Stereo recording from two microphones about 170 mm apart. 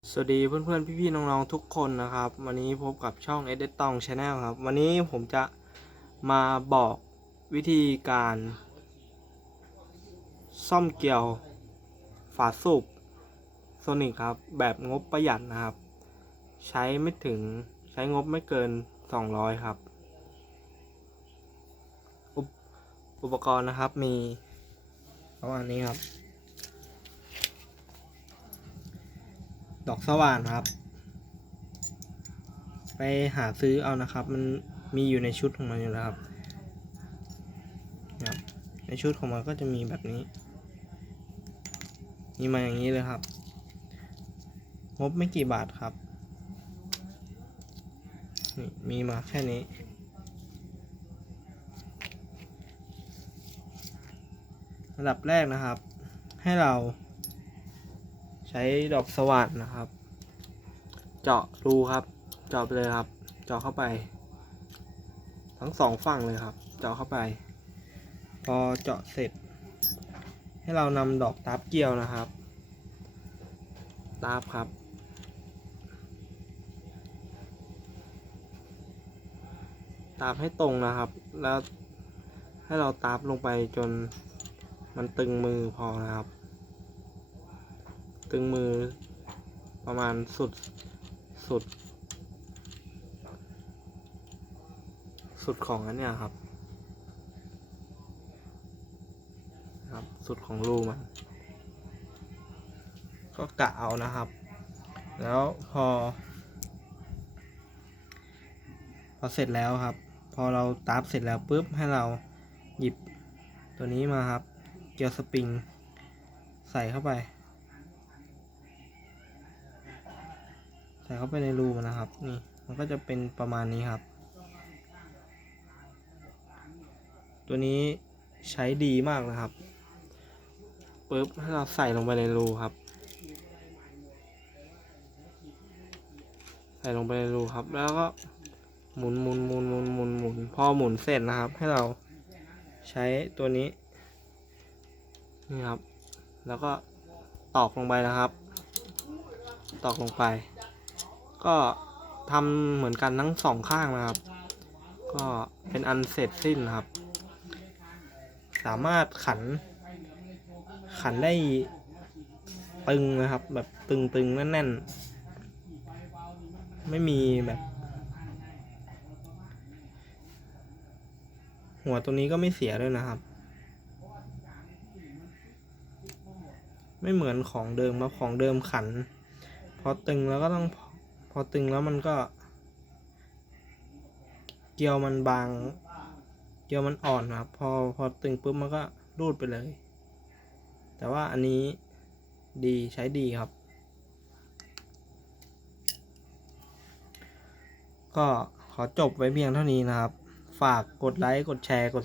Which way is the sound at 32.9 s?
Centre (ahead or behind).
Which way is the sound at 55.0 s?
5° left (ahead or behind).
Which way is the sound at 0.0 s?
25° right (ahead or behind).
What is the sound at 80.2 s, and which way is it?
Speech, 15° right (ahead or behind).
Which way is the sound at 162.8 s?
Centre (ahead or behind).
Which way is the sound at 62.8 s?
15° right (ahead or behind).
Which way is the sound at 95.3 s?
15° right (ahead or behind).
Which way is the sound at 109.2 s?
Centre (ahead or behind).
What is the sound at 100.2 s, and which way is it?
Speech, 10° right (ahead or behind).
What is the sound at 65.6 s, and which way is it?
Speech, 15° right (ahead or behind).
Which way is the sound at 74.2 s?
10° right (ahead or behind).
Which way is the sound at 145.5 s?
10° right (ahead or behind).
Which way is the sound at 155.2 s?
10° right (ahead or behind).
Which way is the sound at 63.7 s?
10° right (ahead or behind).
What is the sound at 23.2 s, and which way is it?
Speech, 5° right (ahead or behind).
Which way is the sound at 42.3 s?
Centre (ahead or behind).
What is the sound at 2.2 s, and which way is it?
Speech, 10° right (ahead or behind).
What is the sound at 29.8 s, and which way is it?
Speech, 5° left (ahead or behind).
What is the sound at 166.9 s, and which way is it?
Speech, centre (ahead or behind).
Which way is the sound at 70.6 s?
Centre (ahead or behind).